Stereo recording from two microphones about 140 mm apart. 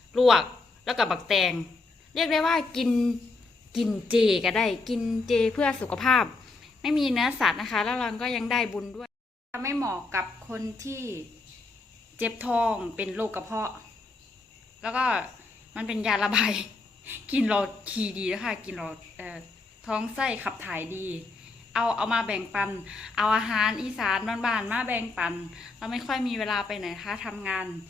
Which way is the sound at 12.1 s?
10° right (ahead or behind).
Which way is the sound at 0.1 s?
Centre (ahead or behind).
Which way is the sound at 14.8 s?
10° right (ahead or behind).